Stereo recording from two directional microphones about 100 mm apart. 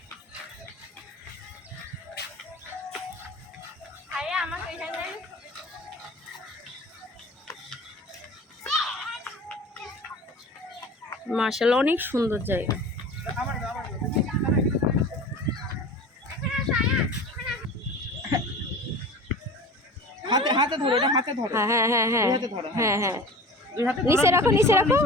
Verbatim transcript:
মাশাআল্লাহ অনেক সুন্দর জায়গা। হাতে হাতে ধরো, এটা হাতে ধরো। হ্যাঁ হ্যাঁ হ্যাঁ হ্যাঁ হ্যাঁ হ্যাঁ নিচে রাখো, নিচে রাখো।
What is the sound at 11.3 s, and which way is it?
Speech, centre (ahead or behind).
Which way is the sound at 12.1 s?
30° right (ahead or behind).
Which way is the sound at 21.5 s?
30° right (ahead or behind).